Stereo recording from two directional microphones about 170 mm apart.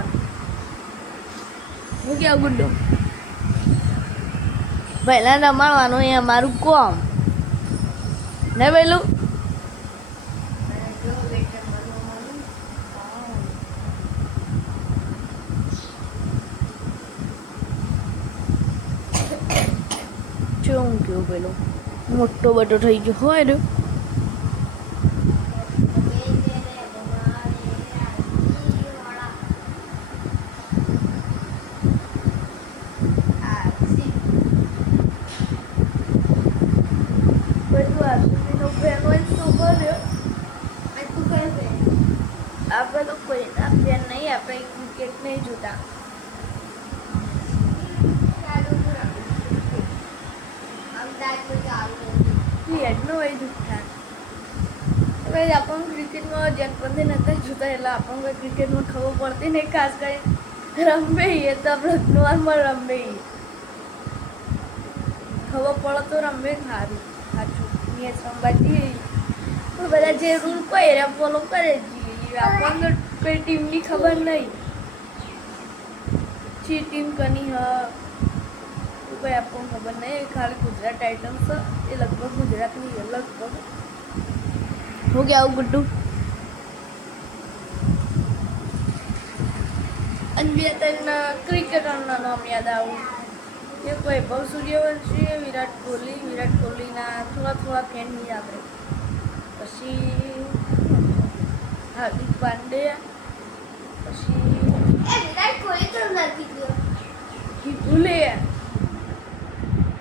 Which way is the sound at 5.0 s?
5° right (ahead or behind).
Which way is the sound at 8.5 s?
5° right (ahead or behind).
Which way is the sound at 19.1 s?
55° right (ahead or behind).